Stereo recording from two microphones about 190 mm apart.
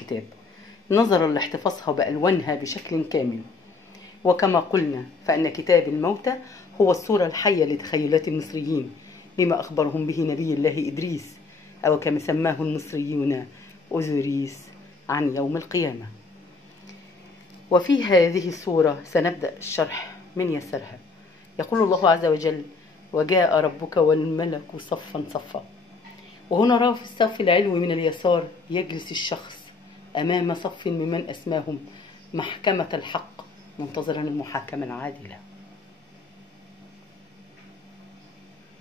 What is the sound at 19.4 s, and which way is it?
Speech, 15° left (ahead or behind).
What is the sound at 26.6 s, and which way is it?
Speech, 25° left (ahead or behind).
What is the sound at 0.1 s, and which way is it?
Speech, 25° left (ahead or behind).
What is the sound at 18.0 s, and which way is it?
Speech, 15° left (ahead or behind).